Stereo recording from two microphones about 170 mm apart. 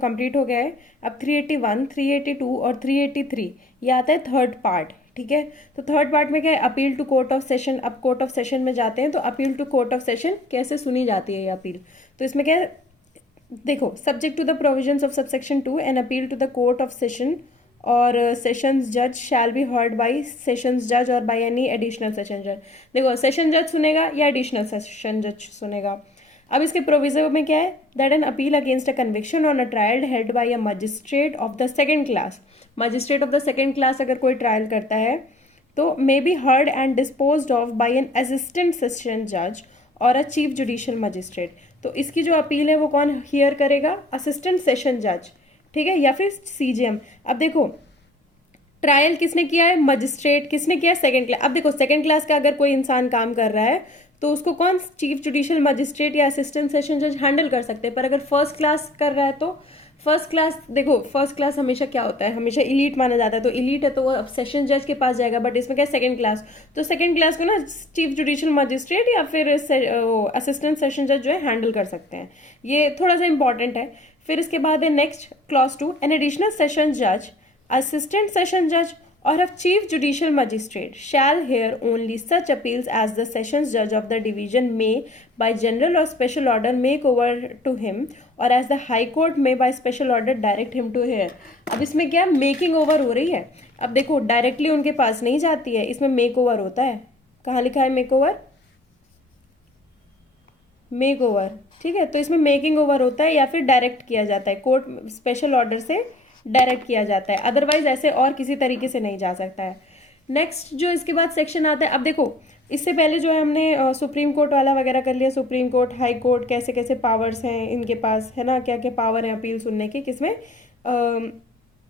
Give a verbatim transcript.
Complete हो गया है। अब three eighty one, three eighty two और थ्री एटी थ्री ये आता है थर्ड पार्ट, ठीक है। तो थर्ड पार्ट में क्या है, appeal to court of session. अब कोर्ट ऑफ सेशन में जाते हैं तो appeal to court of session कैसे सुनी जाती है ये अपील। तो इसमें क्या है, देखो, subject to the provisions of subsection two an appeal to the court of session और सेशंस जज shall be heard by sessions जज और बाय एनी एडिशनल सेशन जज। देखो, सेशन जज सुनेगा या एडिशनल सेशन जज सुनेगा। अब इसके प्रोविजन में क्या है, that an appeal against a conviction on a trial held by a magistrate of the second class, magistrate of the second class अगर कोई ट्रायल करता है तो may be heard and disposed of bye an assistant session जज और a chief judicial magistrate. तो इसकी जो अपील है वो कौन हियर करेगा, असिस्टेंट सेशन जज, ठीक है, या फिर सीजेएम। अब देखो, ट्रायल किसने किया है, मजिस्ट्रेट। किसने किया है, सेकंड क्लास। अब देखो, सेकंड क्लास का अगर कोई इंसान काम कर रहा है तो उसको कौन, चीफ जुडिशियल मजिस्ट्रेट या असिस्टेंट सेशन जज हैंडल कर सकते हैं। पर अगर फर्स्ट क्लास कर रहा है तो फर्स्ट क्लास, देखो फर्स्ट क्लास हमेशा क्या होता है, हमेशा इलीट माना जाता है। तो इलीट है तो वो अब सेशन जज के पास जाएगा, बट इसमें क्या है, सेकंड क्लास। तो सेकंड क्लास को ना चीफ जुडिशियल मजिस्ट्रेट या फिर असिस्टेंट सेशन जज जो है हैंडल कर सकते हैं। ये थोड़ा सा इंपॉर्टेंट है। फिर इसके बाद है next clause to, an additional session जज, असिस्टेंट सेशन जज और a chief judicial magistrate shell here only such appeals as the sessions जज of the division may bye general और special order make over to him और as the high court में by special order direct him to hair. अब इसमें क्या making over हो रही है। अब देखो, डायरेक्टली उनके पास नहीं जाती है, इसमें मेक ओवर होता है। कहाँ लिखा है मेक ओवर, मेक ओवर, ठीक है। तो इसमें मेकिंग ओवर होता है या फिर डायरेक्ट किया जाता है, कोर्ट स्पेशल ऑर्डर से डायरेक्ट किया जाता है, अदरवाइज ऐसे और किसी तरीके से नहीं जा सकता है। नेक्स्ट जो इसके बाद सेक्शन आता है, अब देखो इससे पहले जो है हमने सुप्रीम कोर्ट वाला वगैरह कर लिया, सुप्रीम कोर्ट, हाई कोर्ट, कैसे कैसे पावर्स हैं इनके पास, है ना, क्या क्या पावर है अपील सुनने के, किसमें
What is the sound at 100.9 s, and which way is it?
A woman's voice, 45° left (ahead or behind).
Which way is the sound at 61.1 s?
35° left (ahead or behind).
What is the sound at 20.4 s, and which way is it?
A woman's voice, 45° left (ahead or behind).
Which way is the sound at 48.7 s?
45° left (ahead or behind).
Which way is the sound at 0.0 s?
50° left (ahead or behind).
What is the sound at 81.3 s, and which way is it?
A woman's voice, 45° left (ahead or behind).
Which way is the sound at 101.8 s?
45° left (ahead or behind).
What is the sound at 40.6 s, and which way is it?
A woman's voice, 45° left (ahead or behind).